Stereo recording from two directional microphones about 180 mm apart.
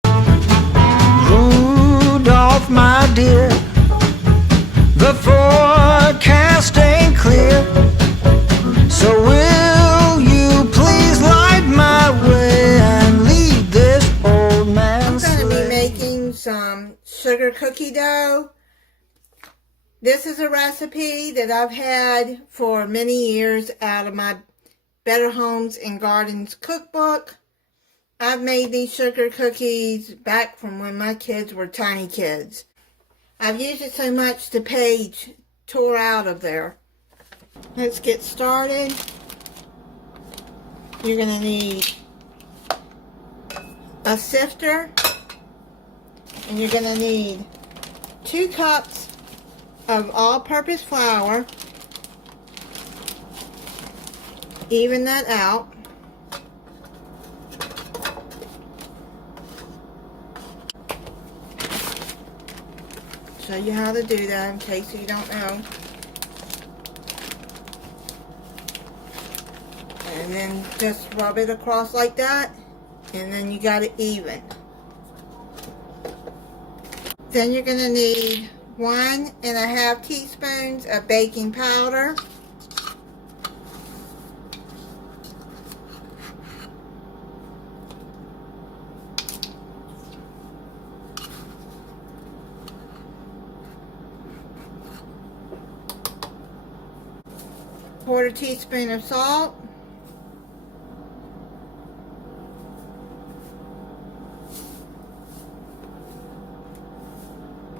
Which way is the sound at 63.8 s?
60° left (ahead or behind).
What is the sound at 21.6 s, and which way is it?
A woman's voice, 60° left (ahead or behind).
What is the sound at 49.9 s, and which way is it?
Speech, 40° left (ahead or behind).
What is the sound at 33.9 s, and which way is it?
A woman's voice, 55° left (ahead or behind).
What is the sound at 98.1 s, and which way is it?
Speech, 60° left (ahead or behind).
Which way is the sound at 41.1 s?
30° left (ahead or behind).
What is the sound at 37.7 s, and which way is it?
Speech, 40° left (ahead or behind).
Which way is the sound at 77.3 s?
60° left (ahead or behind).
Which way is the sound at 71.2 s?
60° left (ahead or behind).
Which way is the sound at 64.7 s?
60° left (ahead or behind).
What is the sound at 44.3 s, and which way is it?
Speech, 60° left (ahead or behind).